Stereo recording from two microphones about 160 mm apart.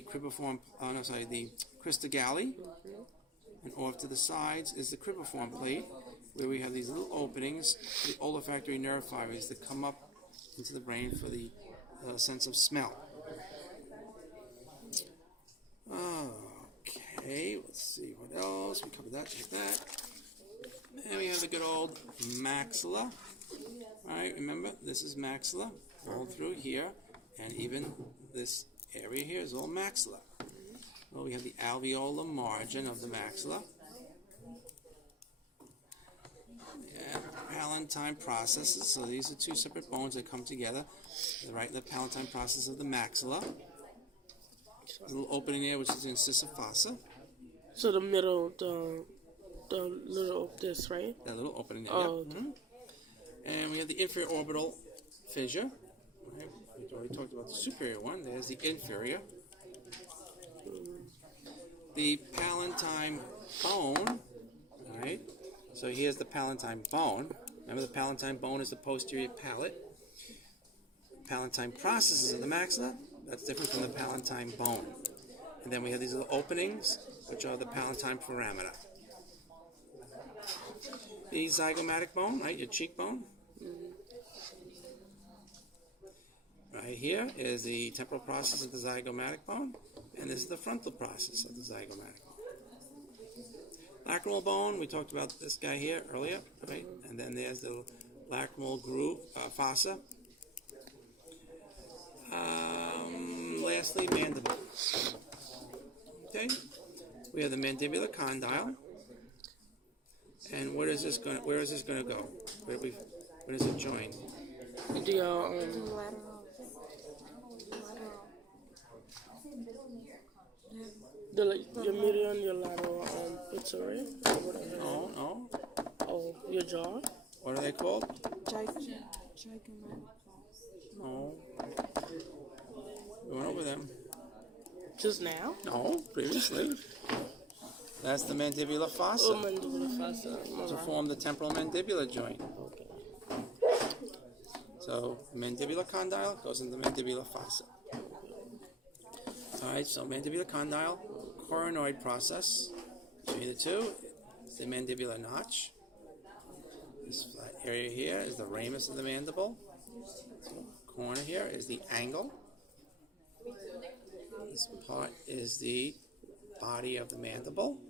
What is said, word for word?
cribriform, oh no, sorry, the crista galli, mm-hmm. and off to the sides is the cribriform plate, where we have these little openings, the olfactory nerve fibers that come up into the brain for the uh, sense of smell. Okay, let's see what else. We covered that, like that. And we have the good old maxilla. Alright, remember, this is maxilla all through here, and even this area here is all maxilla. Well, we have the alveolar margin of the maxilla. Yeah, palatine processes. So these are two separate bones that come together. The right and left palatine process of the maxilla. A little opening there, which is the incisive fossa. So the middle, the the little this, right? That little opening there. Oh, yeah. Okay. Mm-hmm. And we have the inferior orbital fissure. Right. We already talked about the superior one. There's the inferior. The palatine bone. Right. So here's the palatine bone. Remember, the palatine bone is the posterior palate. Palatine processes of the maxilla. That's different from the palatine bone. And then we have these little openings, which are the palatine foramina. The zygomatic bone, right, your cheekbone. Right here is the temporal process of the zygomatic bone, and this is the frontal process of the zygomatic bone. Lacrimal bone, we talked about this guy here earlier, right? And then there's the lacrimal groove, uh, fossa. Um, lastly, mandible. Okay, we have the mandibular condyle. And where is this going? Where is this going to go? Where, we, where does it join? The uh, um, lateral. The like your median, your lateral um, pituitary. No, no. Oh, your jaw. What are they called? Zygomatic. No. We went over them. Just now? No, previously. That's the mandibular fossa. Oh, mandibular fossa. To form the temporal mandibular joint. Okay. So, mandibular condyle goes into the mandibular fossa. Alright, so mandibular condyle, coronoid process. Between the two, it's the mandibular notch. This flat area here is the ramus of the mandible. So, corner here is the angle. This part is the body of the mandible.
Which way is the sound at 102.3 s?
60° left (ahead or behind).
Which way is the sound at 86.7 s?
55° left (ahead or behind).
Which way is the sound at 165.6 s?
15° right (ahead or behind).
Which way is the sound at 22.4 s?
50° left (ahead or behind).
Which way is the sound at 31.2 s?
55° left (ahead or behind).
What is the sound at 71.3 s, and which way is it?
Speech, 65° left (ahead or behind).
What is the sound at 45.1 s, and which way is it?
Speech, 55° left (ahead or behind).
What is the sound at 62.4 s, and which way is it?
Speech, 55° left (ahead or behind).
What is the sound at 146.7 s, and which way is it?
Speech, 35° left (ahead or behind).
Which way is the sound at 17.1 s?
50° left (ahead or behind).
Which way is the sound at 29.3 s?
50° left (ahead or behind).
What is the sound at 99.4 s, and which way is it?
A man's voice, 60° left (ahead or behind).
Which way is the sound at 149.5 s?
50° left (ahead or behind).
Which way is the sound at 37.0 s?
55° left (ahead or behind).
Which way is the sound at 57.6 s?
55° left (ahead or behind).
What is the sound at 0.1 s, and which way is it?
Speech, 60° left (ahead or behind).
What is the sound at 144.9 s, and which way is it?
Speech, 35° left (ahead or behind).